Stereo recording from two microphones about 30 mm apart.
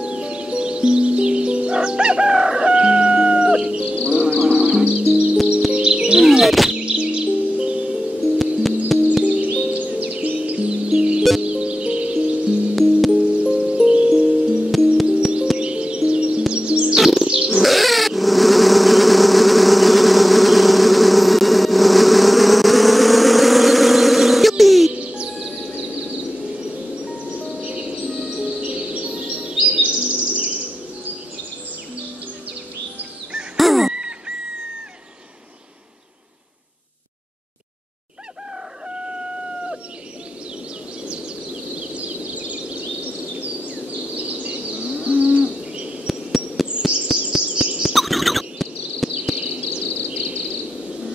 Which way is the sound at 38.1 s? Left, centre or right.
Right.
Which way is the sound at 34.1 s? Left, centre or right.
Right.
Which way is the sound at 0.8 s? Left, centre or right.
Right.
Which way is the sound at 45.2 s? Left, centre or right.
Right.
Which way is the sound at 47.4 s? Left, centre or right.
Right.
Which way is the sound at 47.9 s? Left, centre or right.
Centre.